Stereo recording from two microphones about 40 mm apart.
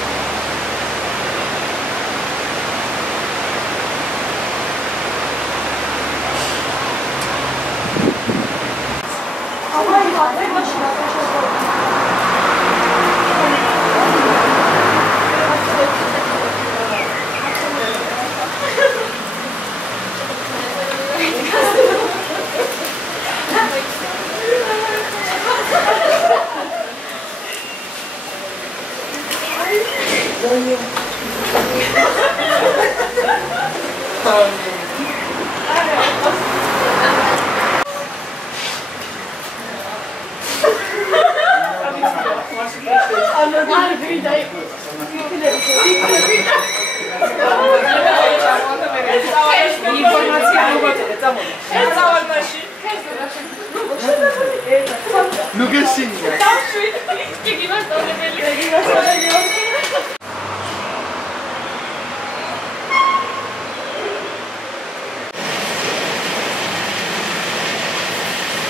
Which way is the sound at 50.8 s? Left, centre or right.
Centre.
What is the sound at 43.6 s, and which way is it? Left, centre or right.
A woman's voice, centre.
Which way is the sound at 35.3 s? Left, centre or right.
Centre.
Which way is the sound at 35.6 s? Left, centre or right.
Centre.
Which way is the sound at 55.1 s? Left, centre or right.
Centre.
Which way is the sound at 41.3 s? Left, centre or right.
Centre.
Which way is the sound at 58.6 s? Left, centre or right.
Centre.